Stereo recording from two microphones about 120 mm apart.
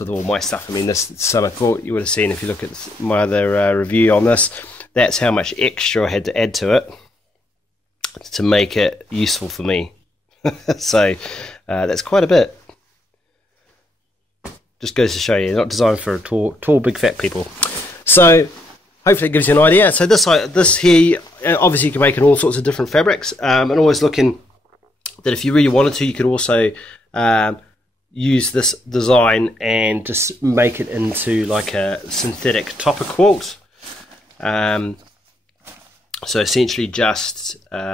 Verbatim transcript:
with all my stuff. I mean, this summer court, you would have seen if you look at my other uh, review on this, that's how much extra I had to add to it to make it useful for me. So uh, that's quite a bit. Just goes to show you, not designed for tall, tall, big, fat people. So hopefully it gives you an idea. So this this here, obviously you can make in all sorts of different fabrics, um, and always looking that if you really wanted to, you could also um, use this design and just make it into like a synthetic topper quilt. Um, so essentially just uh,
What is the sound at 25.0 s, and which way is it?
Speech, 5° left (ahead or behind).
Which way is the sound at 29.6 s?
5° right (ahead or behind).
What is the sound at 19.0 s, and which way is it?
Speech, 20° left (ahead or behind).